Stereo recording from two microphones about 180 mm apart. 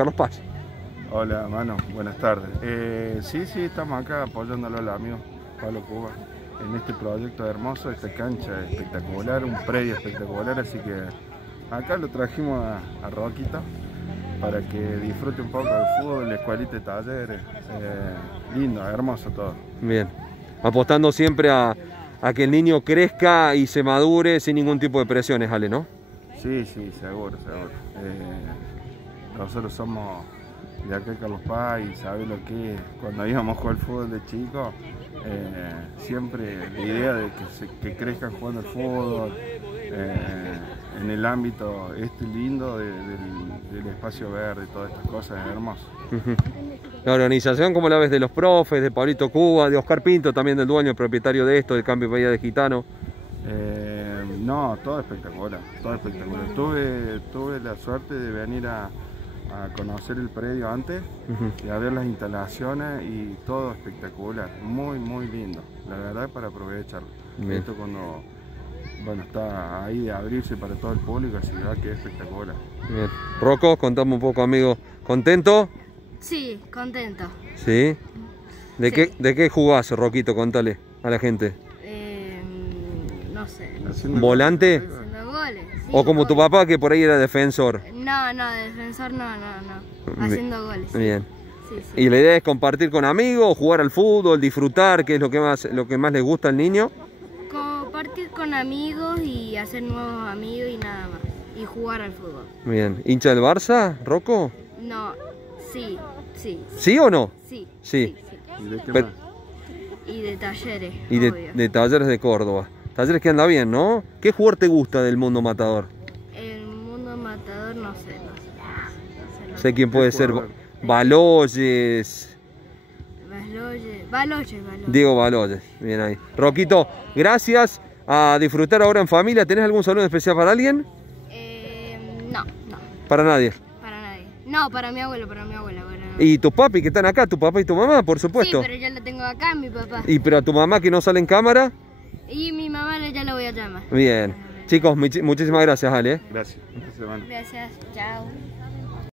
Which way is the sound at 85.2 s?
5° right (ahead or behind).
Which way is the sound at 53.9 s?
10° right (ahead or behind).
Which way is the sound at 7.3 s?
10° right (ahead or behind).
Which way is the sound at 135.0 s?
Centre (ahead or behind).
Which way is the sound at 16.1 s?
10° right (ahead or behind).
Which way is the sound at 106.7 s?
5° left (ahead or behind).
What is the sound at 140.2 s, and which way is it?
Speech, 25° left (ahead or behind).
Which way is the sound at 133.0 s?
10° left (ahead or behind).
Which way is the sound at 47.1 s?
Centre (ahead or behind).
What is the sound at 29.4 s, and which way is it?
Speech, 15° right (ahead or behind).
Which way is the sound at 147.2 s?
5° left (ahead or behind).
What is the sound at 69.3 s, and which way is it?
Speech, 10° right (ahead or behind).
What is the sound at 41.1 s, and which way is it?
Speech, 5° right (ahead or behind).